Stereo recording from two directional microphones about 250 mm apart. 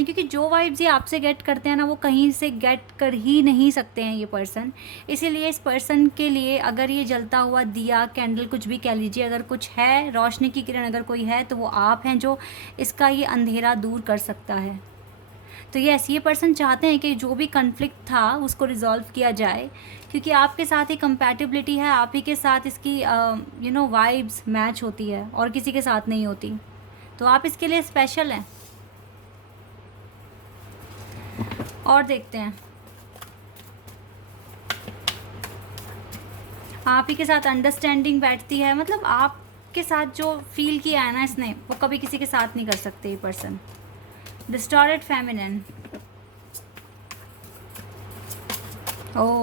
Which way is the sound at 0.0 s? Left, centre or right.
Right.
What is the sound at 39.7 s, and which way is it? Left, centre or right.
A woman's voice, right.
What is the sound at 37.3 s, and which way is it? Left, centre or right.
A woman's voice, right.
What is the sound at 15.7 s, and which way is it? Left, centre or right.
Speech, right.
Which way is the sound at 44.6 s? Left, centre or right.
Right.